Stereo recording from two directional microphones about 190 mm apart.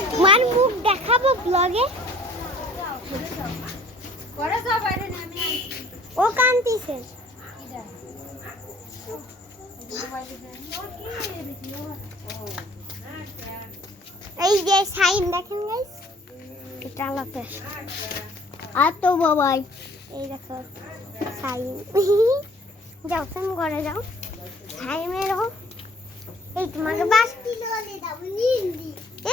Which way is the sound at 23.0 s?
5° right (ahead or behind).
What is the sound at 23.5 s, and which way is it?
A child's voice, 5° left (ahead or behind).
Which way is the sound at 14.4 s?
20° right (ahead or behind).